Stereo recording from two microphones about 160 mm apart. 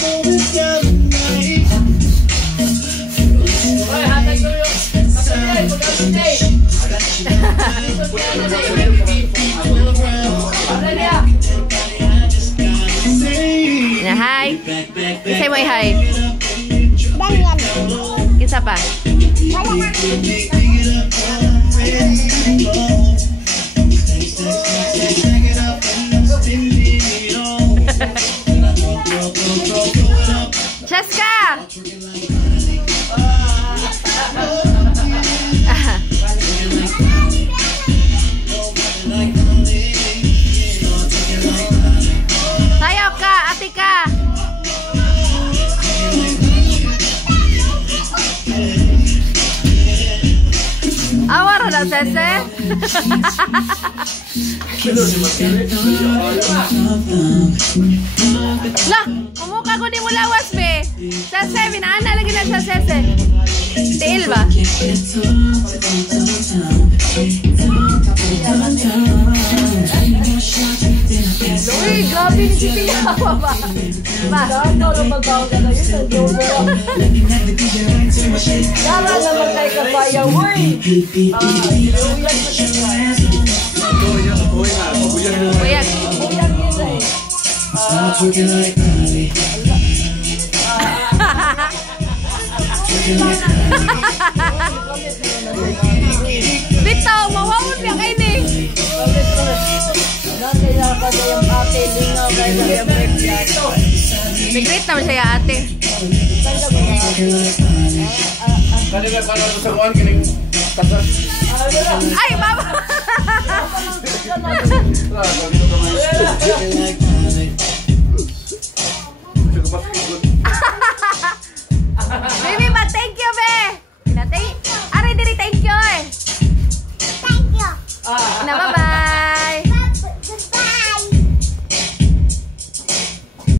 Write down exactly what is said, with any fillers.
Nè hai, saya mau hai. Kisah apa? Cheska. Tayo Kak, Atika. Awar ada sese. Lah, kumukha ko di mo lawas be. Sese, binaana lagi na sa sese. Tiil ba? Uy, grabe ni si Tia ba ba? Ba? Ikaw na mag-bawa ka na yun. Kala naman kay kabayaw, uy! Buyag. Buyag nila eh. Bitaw, mawawon niya kayo ni. Kaya kada yung ate, lingaw kaya yung breakfast. Nag-greet naman siya ate. Kanina pala sa kuwan, kining kasas. Ay, mama! Baby, ba thank you, be! Aray, diri thank you eh! Thank you! Na, bye-bye!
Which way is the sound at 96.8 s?
Centre (ahead or behind).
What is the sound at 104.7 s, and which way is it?
Speech, centre (ahead or behind).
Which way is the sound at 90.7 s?
10° right (ahead or behind).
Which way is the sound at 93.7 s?
5° right (ahead or behind).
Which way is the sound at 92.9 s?
15° left (ahead or behind).